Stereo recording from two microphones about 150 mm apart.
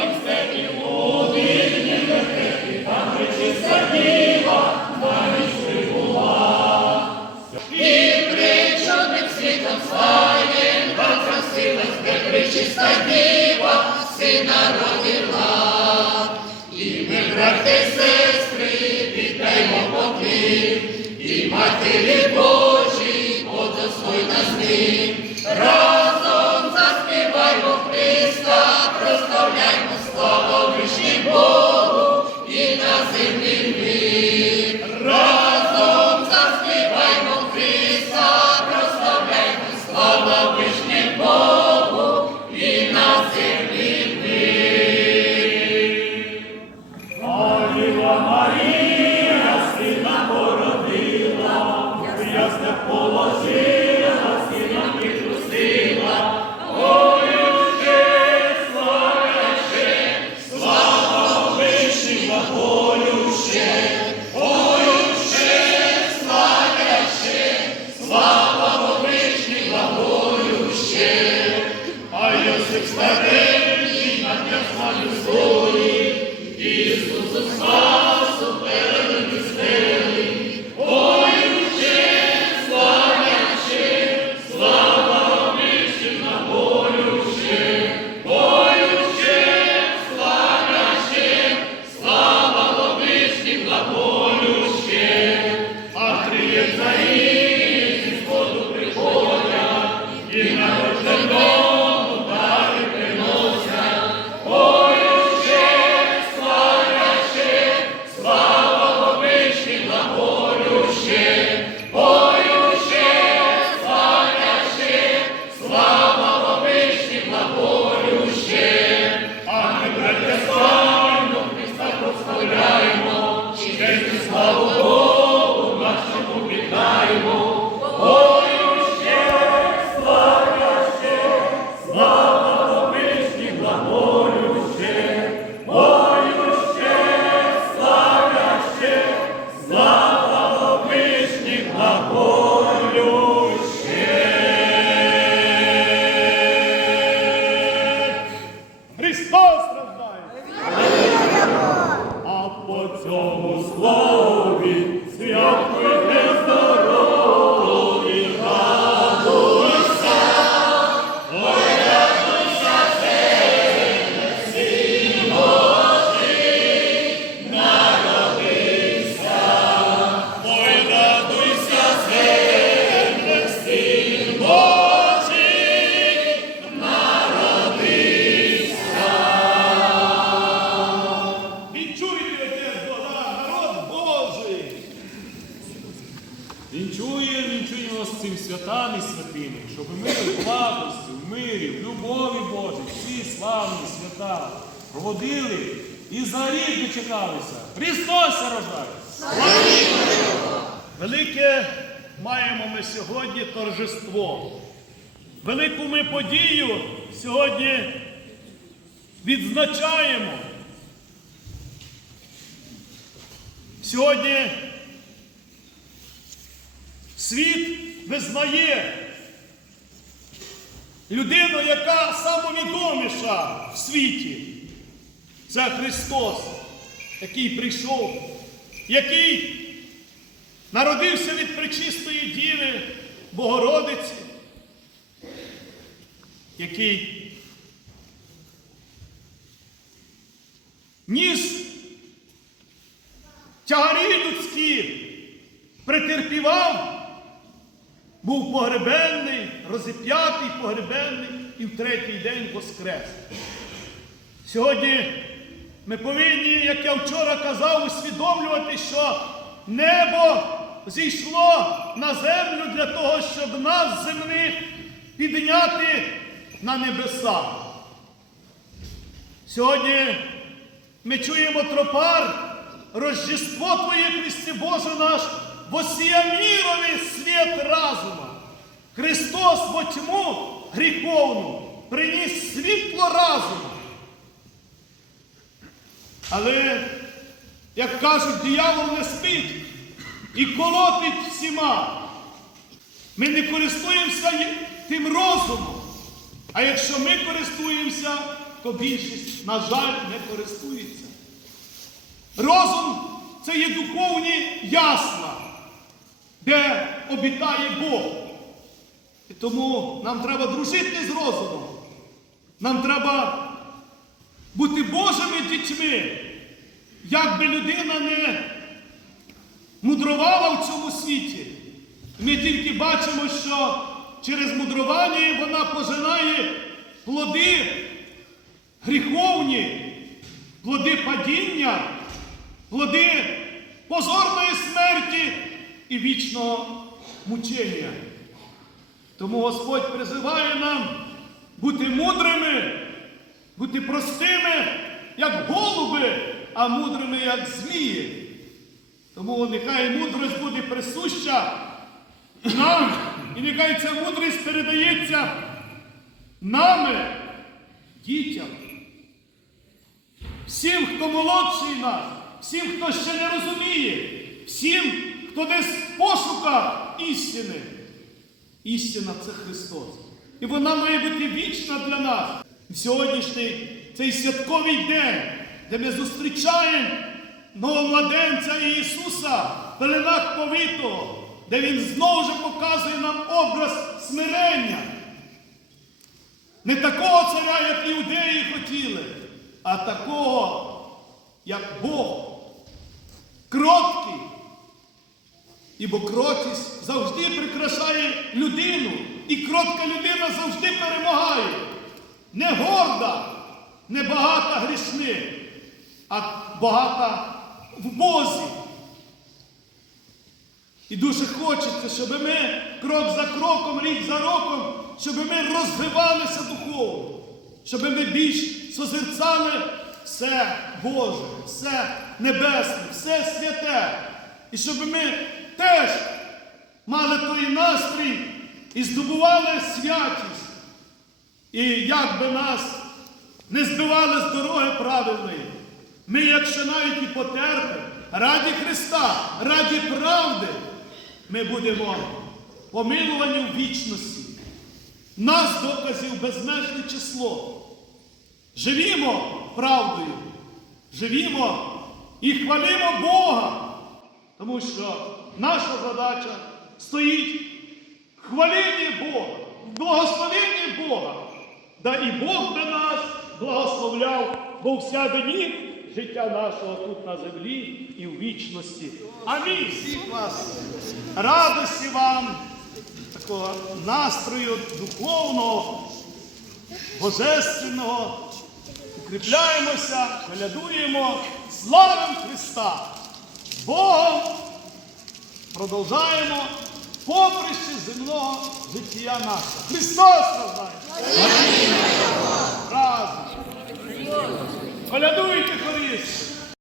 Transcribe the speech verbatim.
Пречиста Діва сина родила, і ми, брати, сестри, віддаємо поклін, і Матері Божій подослойна з ним. Разом заспіваймо Христа, прославляймо славу вишній Богу і на землі мир. Разом заспіваймо Христа, прославляймо славу вишній Богу і на землі мир. А Діва Марія сина породила, в яслах положила, сина підростила. Ой, ще, славяще, слава вишній глаголюще. Ой, ще, славяще, слава вишній глаголюще. А Йосип старенький над яслами стоїть, Ісусу спасу перед містері. Ой, ще, славяще, слава вишній глаголюще. Ой, ще, славяще, слава вишній глаголюще. А три царі зі сходу приходять, і народженому дари приносять. Ой, ще, славяще, слава вишній глаголюще. Ой, ще, славяще, слава вишній глаголюще. А ми, браття, славно Христа прославляємо, честь і славу Богу нашому віддаємо. Ой, ще, славяще, слава вишній глаголюще. Ой, ще, славяще, слава вишній глаголюще. Христос страждає! А по цьому слові святкуйте здорові, радуйся, ой, радуйся, земле, Син Божий народився. Ой, радуйся, земле, Син Божий народився. Вінчуйте, Отець Богдан, народ Божий! Вінчуємо, вінчуємо вас цим святами святими, щоб ми в благості, в мирі, в любові Божій, всі славні свята проводили і за рік дочекалися. Христос рождає! Велике маємо ми сьогодні торжество. Велику ми подію сьогодні відзначаємо. Сьогодні світ визнає людину, яка самовідоміша в світі. Це Христос, який прийшов, який народився від пречистої Діви Богородиці, який ніс тягарі людські, претерпівав, був погребенний, розіп'ятий, погребенний і в третій день воскрес. Сьогодні ми повинні, як я вчора казав, усвідомлювати, що небо зійшло на землю для того, щоб нас земних підняти на небеса. Сьогодні ми чуємо тропар, Рождество Твоє, Христе Боже наш, воссия мировый свет разума. Христос во тьму гріховну приніс світло разуму. Але, як кажуть, диявол не спить і колотить всіма. Ми не користуємося тим розумом. А якщо ми користуємося, то більшість, на жаль, не користується. Розум – це є духовні ясла, де обітає Бог. І тому нам треба дружити з розумом. Нам треба бути Божими дітьми. Як би людина не мудрувала в цьому світі, ми тільки бачимо, що через мудрування вона пожинає плоди гріховні, плоди падіння, плоди позорної смерті і вічного мучення. Тому Господь призиває нам бути мудрими, бути простими, як голуби, а мудрими, як змії. Тому нехай мудрость буде присуща нам, і нехай ця мудрість передається нами, дітям. Всім, хто молодший нас, всім, хто ще не розуміє, всім, хто десь в пошуках істини. Істина – це Христос. І вона має бути вічна для нас. І сьогоднішній цей святковий день, де ми зустрічаємо новомладенця Ісуса, в пеленах повитого, де Він знову ж показує нам образ смирення. Не такого царя, як іудеї хотіли, а такого, як Бог. Кроткий. Ібо кротість завжди прикрашає людину, і кротка людина завжди перемагає. Не горда, не багата грішми, а багата в Бозі. І дуже хочеться, щоб ми крок за кроком, рік за роком, щоб ми розвивалися духовно, щоб ми більш созерцали все Боже, все небесне, все святе. І щоб ми теж мали той настрій і здобували святість. І як би нас не збивали з дороги правильної, ми, якщо навіть і потерпимо, раді Христа, раді правди, ми будемо помилувані в вічності. Нас доказів безмежне число. Живімо правдою, живімо і хвалімо Бога, тому що наша задача стоїть в хвалінні Бога, в благословенні Бога. Да і Бог би нас благословляв, бо вся дні життя нашого тут на землі і в вічності. Амінь. Всіх вас, радості вам, такого настрою духовного, божественного. Укріпляємося, колядуємо, славимо Христа. Богом продовжаємо поприще земного життя нашого. Христос рождається! Разом! Колядуйте, користі!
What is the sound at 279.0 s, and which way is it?
A man's voice, 30° left (ahead or behind).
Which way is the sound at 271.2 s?
25° left (ahead or behind).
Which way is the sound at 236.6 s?
35° left (ahead or behind).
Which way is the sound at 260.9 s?
20° left (ahead or behind).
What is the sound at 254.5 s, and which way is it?
A man's voice, 20° left (ahead or behind).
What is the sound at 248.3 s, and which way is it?
A man's voice, 20° left (ahead or behind).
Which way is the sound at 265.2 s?
25° left (ahead or behind).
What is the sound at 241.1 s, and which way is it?
A man's voice, 25° left (ahead or behind).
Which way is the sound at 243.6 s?
25° left (ahead or behind).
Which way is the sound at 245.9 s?
25° left (ahead or behind).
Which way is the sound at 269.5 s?
25° left (ahead or behind).